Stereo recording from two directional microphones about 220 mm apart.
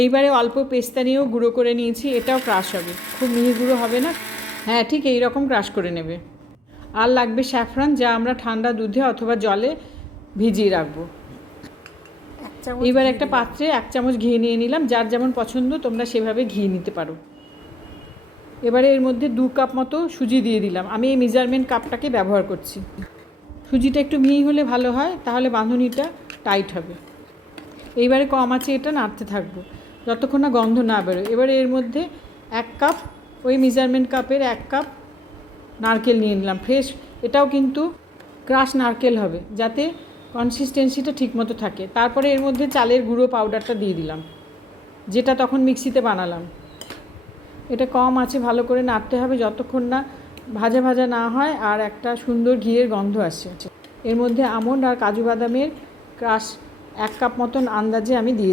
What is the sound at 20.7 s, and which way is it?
Speech, 5° left (ahead or behind).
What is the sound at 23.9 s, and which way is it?
Speech, centre (ahead or behind).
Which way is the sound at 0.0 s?
Centre (ahead or behind).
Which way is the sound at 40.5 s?
20° right (ahead or behind).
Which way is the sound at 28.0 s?
5° left (ahead or behind).